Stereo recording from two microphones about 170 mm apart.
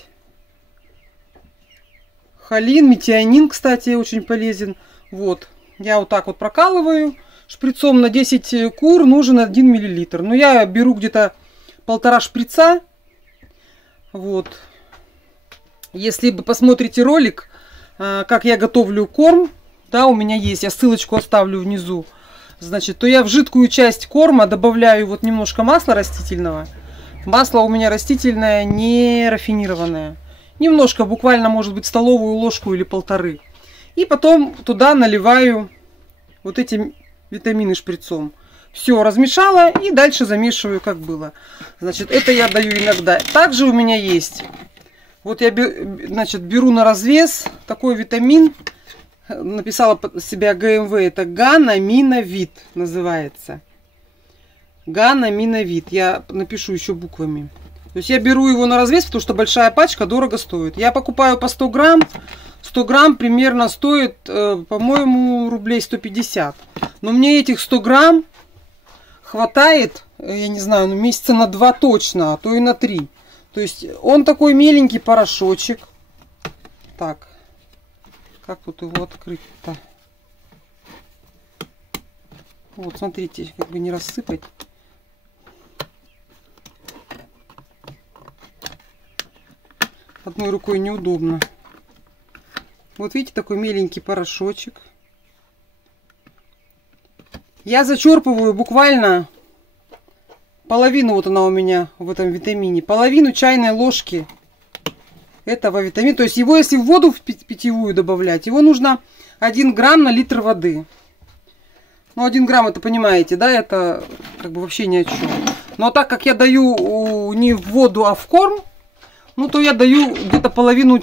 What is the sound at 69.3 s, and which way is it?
Speech, 10° left (ahead or behind).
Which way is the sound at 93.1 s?
10° left (ahead or behind).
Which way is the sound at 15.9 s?
Centre (ahead or behind).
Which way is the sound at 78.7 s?
Centre (ahead or behind).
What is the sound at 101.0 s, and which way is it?
Speech, 10° left (ahead or behind).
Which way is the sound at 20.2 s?
Centre (ahead or behind).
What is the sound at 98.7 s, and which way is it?
Speech, 15° left (ahead or behind).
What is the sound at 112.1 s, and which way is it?
Speech, 20° left (ahead or behind).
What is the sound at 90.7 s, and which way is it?
Speech, 15° left (ahead or behind).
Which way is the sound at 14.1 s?
10° right (ahead or behind).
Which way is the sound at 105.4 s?
15° left (ahead or behind).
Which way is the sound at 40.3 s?
5° right (ahead or behind).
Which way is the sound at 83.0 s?
5° left (ahead or behind).